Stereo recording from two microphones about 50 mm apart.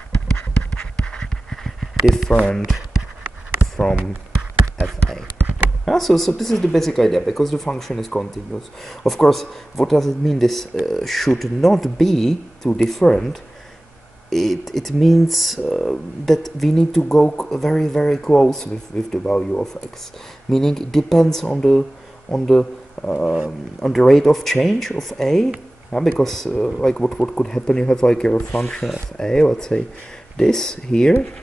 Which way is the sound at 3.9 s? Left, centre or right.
Right.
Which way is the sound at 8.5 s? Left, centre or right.
Centre.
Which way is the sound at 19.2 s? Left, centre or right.
Left.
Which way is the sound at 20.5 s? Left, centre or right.
Centre.